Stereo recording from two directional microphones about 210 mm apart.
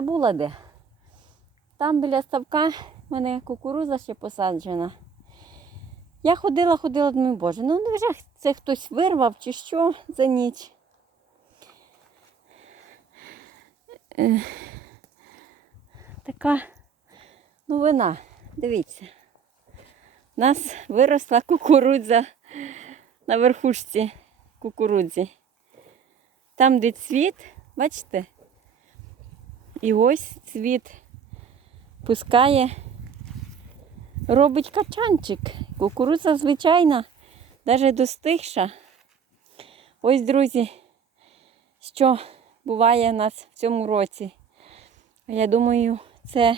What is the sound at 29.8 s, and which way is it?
A woman's voice, 35° right (ahead or behind).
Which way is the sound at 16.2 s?
5° right (ahead or behind).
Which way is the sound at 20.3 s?
35° right (ahead or behind).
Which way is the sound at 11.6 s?
20° right (ahead or behind).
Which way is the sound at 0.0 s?
20° right (ahead or behind).